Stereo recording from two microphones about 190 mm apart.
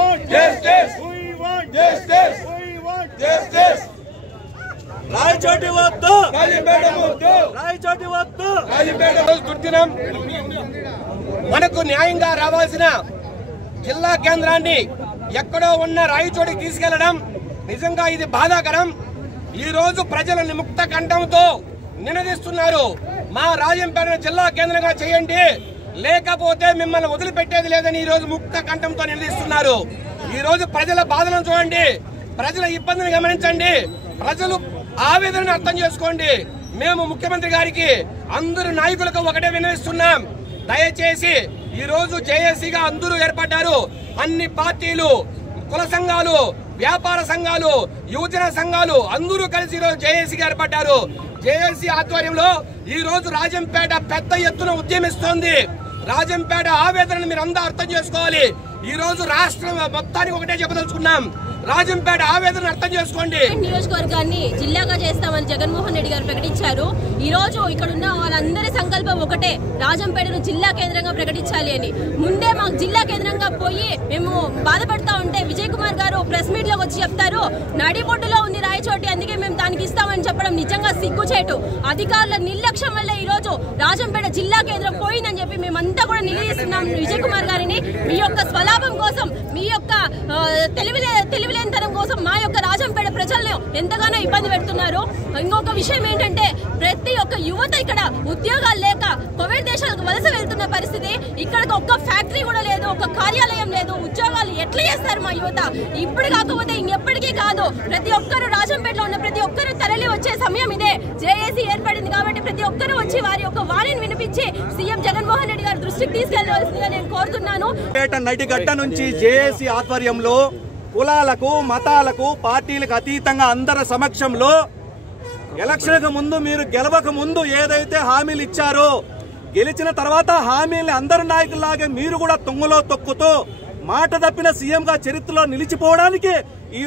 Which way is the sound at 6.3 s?
35° left (ahead or behind).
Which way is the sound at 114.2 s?
Centre (ahead or behind).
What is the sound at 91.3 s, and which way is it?
A woman's voice, centre (ahead or behind).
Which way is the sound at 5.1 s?
35° left (ahead or behind).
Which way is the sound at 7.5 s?
Centre (ahead or behind).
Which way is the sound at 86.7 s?
Centre (ahead or behind).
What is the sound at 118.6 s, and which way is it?
Speech, 10° right (ahead or behind).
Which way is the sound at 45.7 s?
Centre (ahead or behind).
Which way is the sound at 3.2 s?
15° left (ahead or behind).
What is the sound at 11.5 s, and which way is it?
A man's voice, centre (ahead or behind).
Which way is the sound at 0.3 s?
5° left (ahead or behind).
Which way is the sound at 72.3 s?
Centre (ahead or behind).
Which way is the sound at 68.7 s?
Centre (ahead or behind).